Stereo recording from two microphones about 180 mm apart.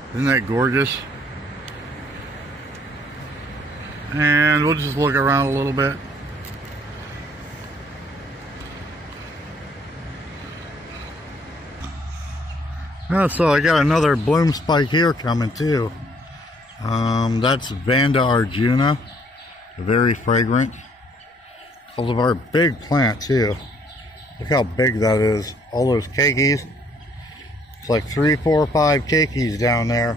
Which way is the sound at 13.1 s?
10° right (ahead or behind).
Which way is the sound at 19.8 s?
40° left (ahead or behind).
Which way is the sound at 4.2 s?
15° right (ahead or behind).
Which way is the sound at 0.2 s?
10° right (ahead or behind).